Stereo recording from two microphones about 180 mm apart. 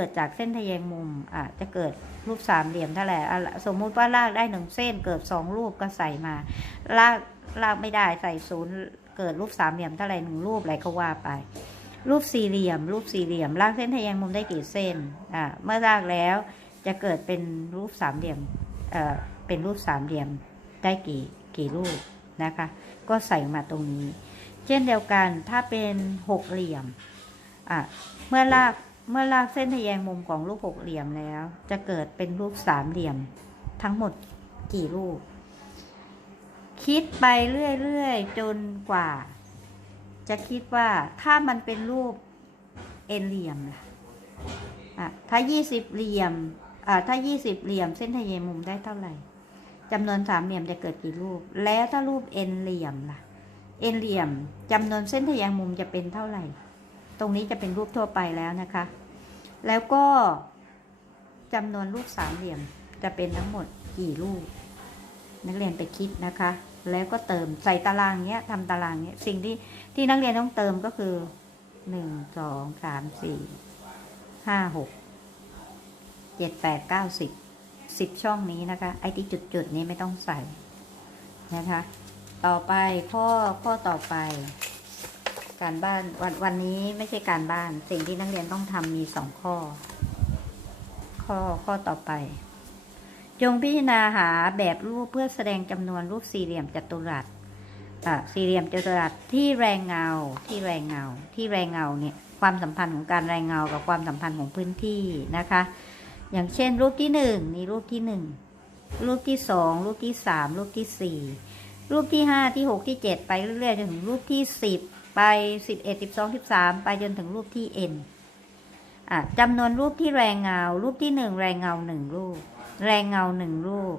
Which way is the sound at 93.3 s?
10° left (ahead or behind).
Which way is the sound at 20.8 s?
10° left (ahead or behind).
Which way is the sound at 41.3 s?
15° left (ahead or behind).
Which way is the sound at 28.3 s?
10° left (ahead or behind).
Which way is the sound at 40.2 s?
15° left (ahead or behind).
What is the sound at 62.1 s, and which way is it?
Speech, 15° left (ahead or behind).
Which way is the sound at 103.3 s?
5° left (ahead or behind).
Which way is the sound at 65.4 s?
20° left (ahead or behind).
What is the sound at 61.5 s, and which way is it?
Speech, 20° left (ahead or behind).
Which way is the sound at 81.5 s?
20° left (ahead or behind).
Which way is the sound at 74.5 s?
15° left (ahead or behind).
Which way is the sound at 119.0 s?
5° left (ahead or behind).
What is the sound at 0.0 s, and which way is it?
A woman's voice, 10° left (ahead or behind).